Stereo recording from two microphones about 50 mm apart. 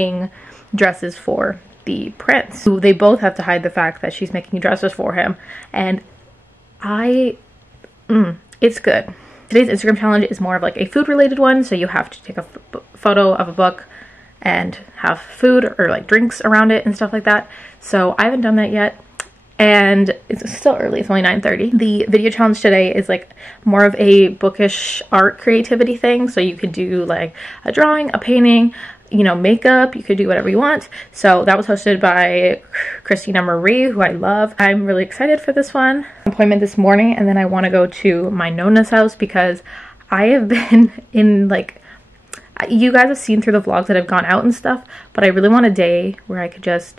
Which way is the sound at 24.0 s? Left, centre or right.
Centre.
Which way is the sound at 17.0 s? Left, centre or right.
Left.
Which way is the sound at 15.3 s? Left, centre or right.
Left.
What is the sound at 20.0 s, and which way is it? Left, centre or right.
Speech, centre.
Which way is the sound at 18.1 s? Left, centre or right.
Centre.